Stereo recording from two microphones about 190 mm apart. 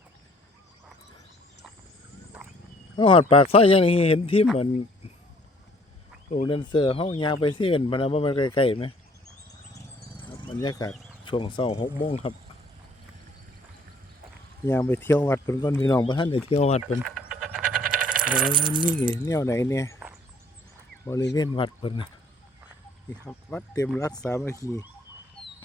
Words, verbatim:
เขาหอดปากซอยยังเห็นที่เหมือนโรงเรียนเสือเขายาวไปที่เป็นพนักงานใกล้ๆไหมบรรยากาศช่วงเช้าหกโมงครับยางไปเที่ยววัดเป็นก้อนพี่น้องพระท่านไปเที่ยววัดเป็นมันนี่เนี่ยไหนเนี่ยบริเวณวัดเป็นนี่ครับวัดเต็มรักษาเมื่อกี้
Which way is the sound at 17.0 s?
Centre (ahead or behind).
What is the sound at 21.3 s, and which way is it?
Speech, 25° left (ahead or behind).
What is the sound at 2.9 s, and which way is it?
Speech, 25° left (ahead or behind).